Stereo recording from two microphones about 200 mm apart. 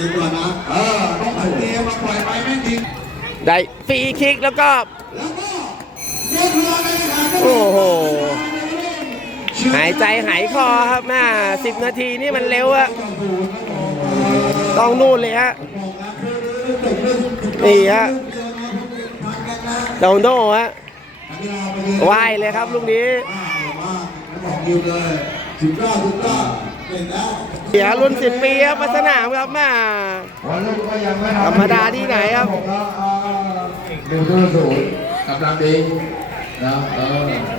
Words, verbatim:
ดีกว่านะเออต้องตัดเกมมาปล่อยไปไม่จริงได้ฟรีคิกแล้วก็โอ้โหหายใจหายคอครับแม่สิบนาทีนี่มันเร็วอะต้องนู่นเลยฮะนี่ฮะโดนโดฮะว่ายเลยครับลูกนี้เสียรุ่นสิบปีครับมาสนามครับแม่ธรรมดาที่ไหนครับดูดูสูงกำลังดีนะเออ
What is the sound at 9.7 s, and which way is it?
A man's voice, centre (ahead or behind).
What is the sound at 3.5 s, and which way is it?
A man's voice, centre (ahead or behind).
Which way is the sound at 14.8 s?
5° left (ahead or behind).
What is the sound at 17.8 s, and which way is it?
Speech, 40° left (ahead or behind).